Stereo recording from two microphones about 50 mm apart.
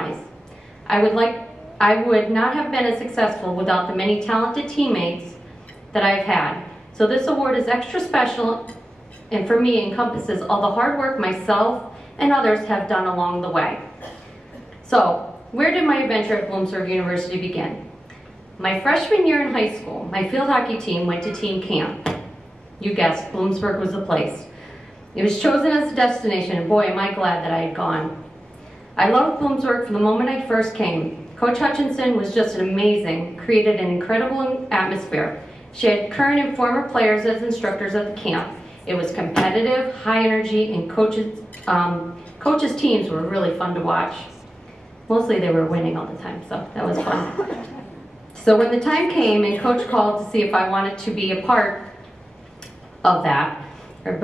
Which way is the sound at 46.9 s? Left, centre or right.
Centre.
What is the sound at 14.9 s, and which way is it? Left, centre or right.
A woman's voice, centre.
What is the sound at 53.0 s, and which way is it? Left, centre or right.
A woman's voice, centre.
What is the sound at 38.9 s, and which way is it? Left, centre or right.
A woman's voice, centre.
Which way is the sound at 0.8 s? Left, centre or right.
Centre.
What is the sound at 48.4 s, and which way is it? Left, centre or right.
A woman's voice, centre.